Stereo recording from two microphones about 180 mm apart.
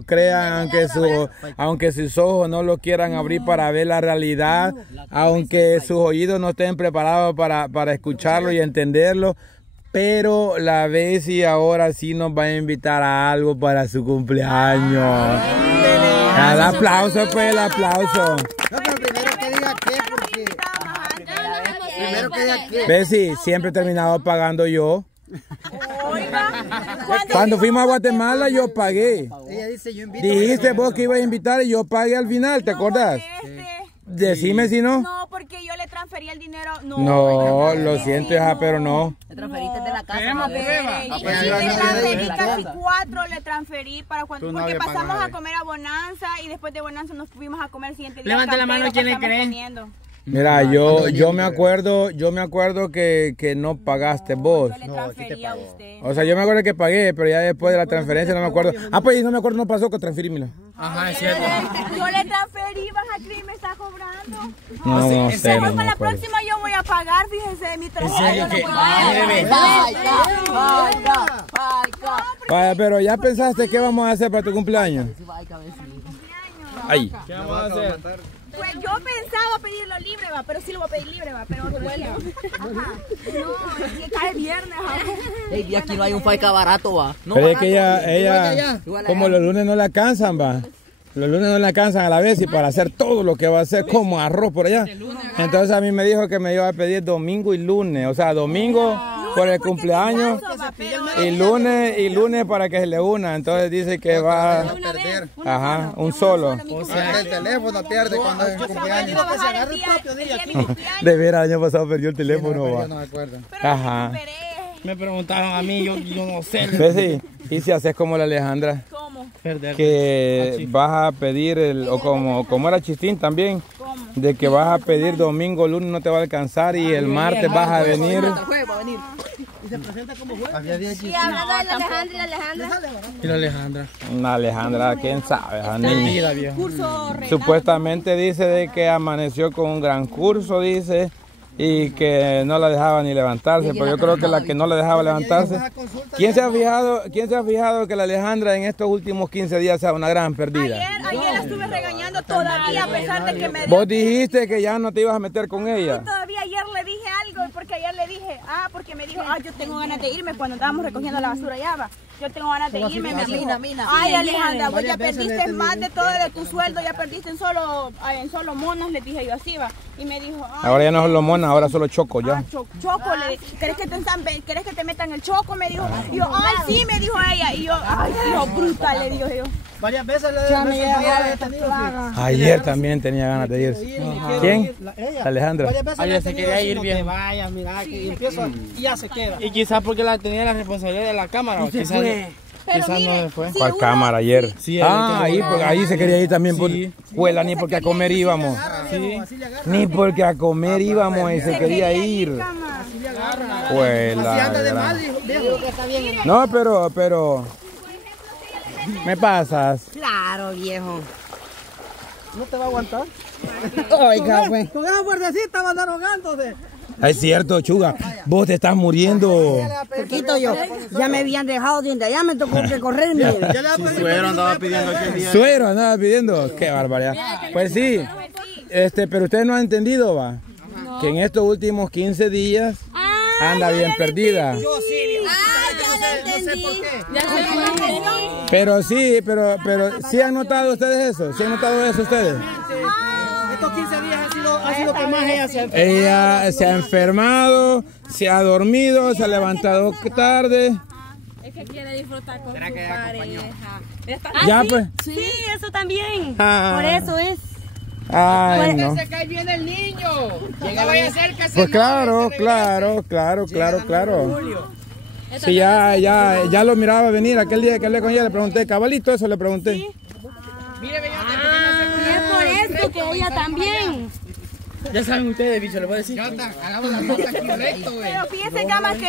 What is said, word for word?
crean, aunque, su, aunque sus ojos no lo quieran abrir para ver la realidad, aunque sus oídos no estén preparados para, para escucharlo y entenderlo, pero la Bessie ahora sí nos va a invitar a algo para su cumpleaños. El aplauso, pues, el aplauso. No, pero primero que diga qué, porque... Primero que diga qué. Bessie, siempre he terminado pagando yo. Cuando fuimos a Guatemala yo pagué. Ella dice, yo invito. Dijiste vos que ibas a invitar y yo pagué al final, ¿te acuerdas? Decime si no. No, porque yo le transferí el dinero. No, no lo siento, hija, pero no. Le transferiste de la casa. Le transferí casi cuatro, le transferí para cuando, porque pasamos a comer a Bonanza y después de Bonanza nos fuimos a comer el siguiente día. Levante la mano, ¿quién le cree? Mira, yo yo me acuerdo, yo me acuerdo que, que no pagaste vos. Yo le transferí a usted. O sea, yo me acuerdo que pagué, pero ya después de la transferencia no me acuerdo. Ah, pues no me acuerdo, no pasó, que transferímela. Ajá, es cierto. Yo le transferí, vas a creer, me está cobrando. No, no, no sé. Pero para la próxima yo voy a pagar, fíjese, de mi trabajo. Vaya, pero ya pensaste qué vamos a hacer para tu cumpleaños. Ay. ¿Qué vamos a hacer? Pues yo pensaba pedirlo libre, va, pero sí lo voy a pedir libre, va, pero otro día. Ajá. No, es que cae viernes. El día aquí no hay un faica barato, va. No, pero barato, es que ella, ella como los lunes no la alcanzan, va. Los lunes no la alcanzan a la vez y para hacer todo lo que va a hacer como arroz por allá. Entonces a mí me dijo que me iba a pedir domingo y lunes, o sea, domingo por el cumpleaños y lunes y lunes para que se le una. Entonces dice que va a perder. Ajá, un solo. O sea, el teléfono pierde cuando es el cumpleaños. De veras, el año pasado perdió el teléfono. Va. No me acuerdo. Ajá. Me preguntaron a mí, yo, yo no sé. Pues sí, y si haces como la Alejandra. ¿Cómo? Que vas a pedir, el, o como, como era Chistín también, ¿cómo? De que vas a pedir domingo, lunes no te va a alcanzar y el martes vas a venir. ¿Y se presenta como juez? Y hablando de la Alejandra y la Alejandra. Y la Alejandra. Una Alejandra, quién sabe. Supuestamente dice de que amaneció con un gran curso, dice. Y que no la dejaba ni levantarse, pero yo creo que la que no la dejaba levantarse. ¿Quién se ha fijado, quién se ha fijado que la Alejandra en estos últimos quince días sea una gran perdida? Ayer, ayer la estuve regañando todavía a pesar de que me... Vos dijiste que ya no te ibas a meter con ella. Y todavía ayer le dije algo, porque ayer le dije, ah, porque me dijo, ah, yo tengo ganas de irme cuando estábamos recogiendo la basura allá, va. Yo tengo ganas de irme, me dijo, ay Alejandra, vos ya perdiste más de todo de tu sueldo, ya perdiste en solo, en solo monos, le dije yo así, va. Y me dijo, ahora ya no son los monos, ahora solo choco ya. Ah, cho choco, le ¿querés que, te, ¿querés que te metan el choco? Me dijo. Y yo, ay, sí, me dijo ella. Y yo, ay, hijo brutal, le digo yo. Varias veces le dije. Ayer también tenía ganas de irse. ¿Quién? Ella. Alejandra. Ayer se quería ir bien. Vaya, mira, que empiezo y ya se queda. Y quizás porque la tenía la responsabilidad de la cámara. Quizás Pero mire, no fue. Si ¿Cuál cámara ayer? Sí, ah, ahí, porque ahí se quería ir también por sí. escuela, ni porque a comer íbamos. Sí. Ni porque a comer íbamos y se quería ir. Escuela. No, pero, pero. ¿Me pasas? Claro, viejo. ¿No te va a aguantar? Oiga, güey. Con esa fuertecita van ahogándose. Es cierto, Chuga, vos te estás muriendo. Poquito yo, ya me habían dejado de allá, me tocó que correrme. Suero andaba pidiendo aquel día. Suero andaba pidiendo, qué barbaridad. Pues sí, este, pero ustedes no han entendido, va, que en estos últimos quince días anda bien perdida. Yo sí, no sé por qué. Pero sí, pero, pero ¿sí han notado ustedes eso? ¿Sí han notado eso ustedes? Estos quince días ha sido, ha sido que más ella se ha enfermado. Ella se ha enfermado, se ha dormido, se ha levantado tarde. Es que quiere disfrutar con su pareja. ¿Ya pues? Sí, eso también. Ah. Por eso es. Ay, no. Se cae bien el niño. No vaya a ser que se Pues claro, claro, claro, claro, claro. Sí, ya, ya, ya lo miraba venir. Aquel día que hablé con ella le pregunté, cabalito, eso le pregunté. Sí. Mire, que ella también. Ya saben ustedes, bicho, le voy a decir. Hagamos la cosa correcto, güey. Pero fíjense, camas, que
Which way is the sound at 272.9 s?
25° right (ahead or behind).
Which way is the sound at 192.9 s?
20° right (ahead or behind).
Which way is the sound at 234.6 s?
55° left (ahead or behind).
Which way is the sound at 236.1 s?
90° left.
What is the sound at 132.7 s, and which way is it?
Speech, 80° left.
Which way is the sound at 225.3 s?
55° left (ahead or behind).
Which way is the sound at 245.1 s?
45° left (ahead or behind).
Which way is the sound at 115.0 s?
50° left (ahead or behind).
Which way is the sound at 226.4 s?
35° left (ahead or behind).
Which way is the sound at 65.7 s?
10° left (ahead or behind).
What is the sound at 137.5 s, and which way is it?
Speech, 5° right (ahead or behind).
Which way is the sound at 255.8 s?
Centre (ahead or behind).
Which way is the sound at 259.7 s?
40° left (ahead or behind).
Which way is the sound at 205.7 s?
30° right (ahead or behind).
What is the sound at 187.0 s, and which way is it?
Speech, 30° left (ahead or behind).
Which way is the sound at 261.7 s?
10° right (ahead or behind).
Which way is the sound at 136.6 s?
25° left (ahead or behind).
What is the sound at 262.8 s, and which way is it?
Speech, 25° left (ahead or behind).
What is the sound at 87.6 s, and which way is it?
Speech, 30° left (ahead or behind).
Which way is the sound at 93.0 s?
30° left (ahead or behind).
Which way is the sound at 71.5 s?
60° left (ahead or behind).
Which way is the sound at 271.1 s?
70° left (ahead or behind).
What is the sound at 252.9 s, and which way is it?
A man's voice, 90° left.